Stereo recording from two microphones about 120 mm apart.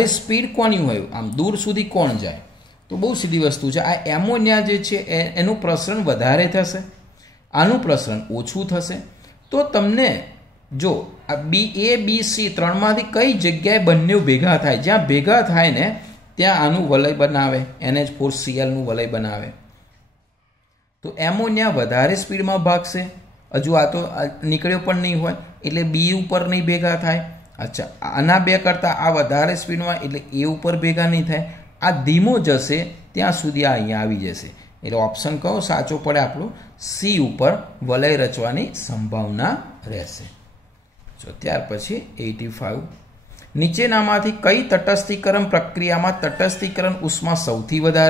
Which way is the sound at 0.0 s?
35° left (ahead or behind).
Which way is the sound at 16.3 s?
35° left (ahead or behind).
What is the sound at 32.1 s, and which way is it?
Speech, 25° left (ahead or behind).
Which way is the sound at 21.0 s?
25° left (ahead or behind).